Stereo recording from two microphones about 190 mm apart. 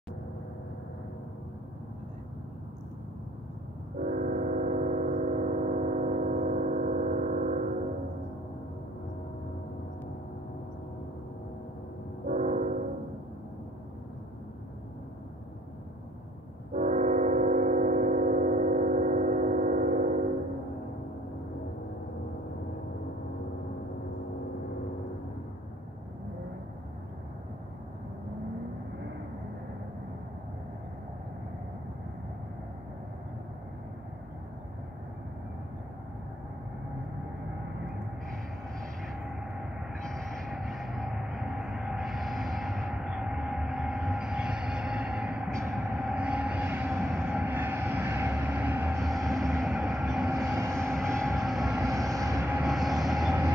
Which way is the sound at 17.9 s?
45° right (ahead or behind).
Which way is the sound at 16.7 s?
40° right (ahead or behind).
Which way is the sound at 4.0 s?
45° right (ahead or behind).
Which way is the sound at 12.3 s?
40° right (ahead or behind).